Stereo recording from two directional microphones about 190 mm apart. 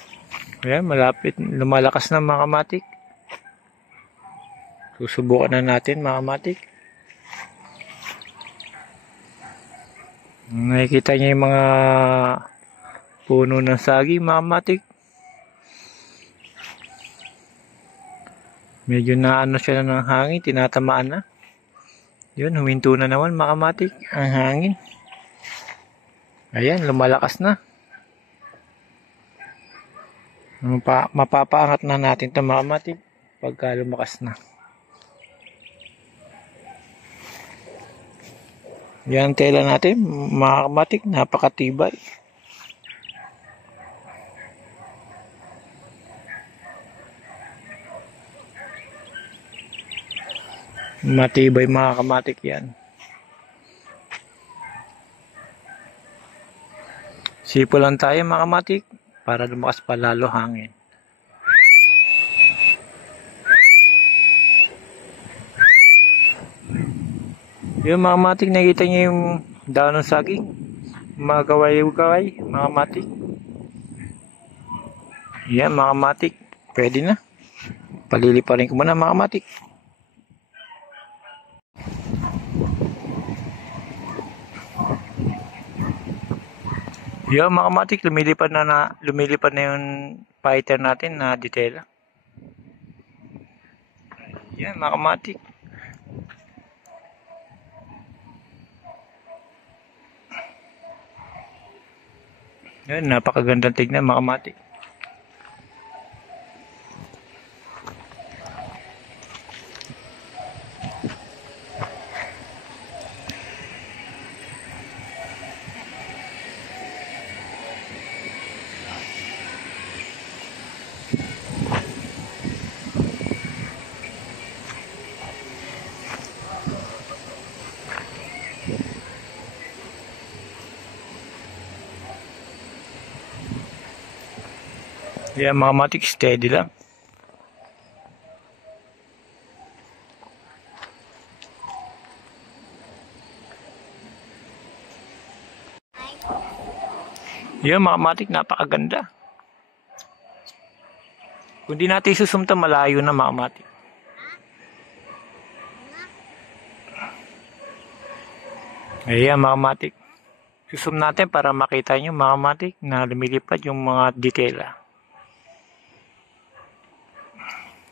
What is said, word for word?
Ayan, malapit. Lumalakas na mga kamatik. Susubukan na natin mga kamatik. Nakikita niyo yung mga puno ng saging mga kamatik. Medyo na ano siya ng hangin, tinatamaan na. Yun, huminto na naman mga kamatik ang hangin. Ayan, lumalakas na. Mapa, mapapaangat na natin ito mga kamatik pagka lumakas na. Yan tela natin mga kamatik, napakatibay. Matibay mga kamatik yan. Sipo lang tayo mga kamatik para lumakas pa lalo hangin. Yung mga kamatik, nakita niyo yung daon ng saging, mga kaway-kaway mga kamatik. Yan mga kamatik, pwede na. Paliliparin ko muna mga kamatik. Yan mga kamatik, lumilipad na, na lumilipad na yung fighter natin na detela. Yan mga kamatik. Yan, napakagandang tignan mga kamatik. Yan mga kamatik, steady lang. Yan mga kamatik, napakaganda. Kung di natin isusumta, malayo na mga kamatik. Ayan mga kamatik. Susum natin para makita nyo mga kamatik na lumilipad yung mga detela.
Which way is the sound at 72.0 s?
25° left (ahead or behind).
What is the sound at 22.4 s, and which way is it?
A man's voice, 25° left (ahead or behind).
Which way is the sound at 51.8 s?
35° left (ahead or behind).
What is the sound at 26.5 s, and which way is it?
Speech, centre (ahead or behind).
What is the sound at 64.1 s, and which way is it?
Whistle, 30° left (ahead or behind).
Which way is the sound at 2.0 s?
25° left (ahead or behind).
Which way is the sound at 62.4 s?
90° left.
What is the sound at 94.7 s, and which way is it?
Speech, 10° left (ahead or behind).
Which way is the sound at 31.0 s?
30° left (ahead or behind).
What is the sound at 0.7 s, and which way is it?
Speech, 5° left (ahead or behind).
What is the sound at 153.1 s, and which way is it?
Speech, 30° left (ahead or behind).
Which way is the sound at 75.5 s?
20° left (ahead or behind).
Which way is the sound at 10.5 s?
10° left (ahead or behind).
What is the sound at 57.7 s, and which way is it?
A man's voice, 20° left (ahead or behind).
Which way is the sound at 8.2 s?
50° right (ahead or behind).